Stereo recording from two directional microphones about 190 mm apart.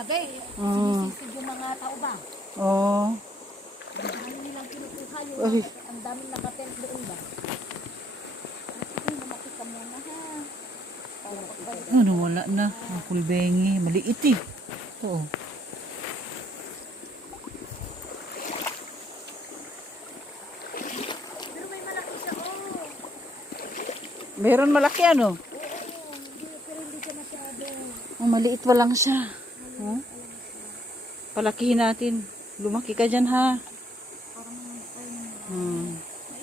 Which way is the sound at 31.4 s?
Centre (ahead or behind).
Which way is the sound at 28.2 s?
20° right (ahead or behind).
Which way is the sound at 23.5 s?
50° left (ahead or behind).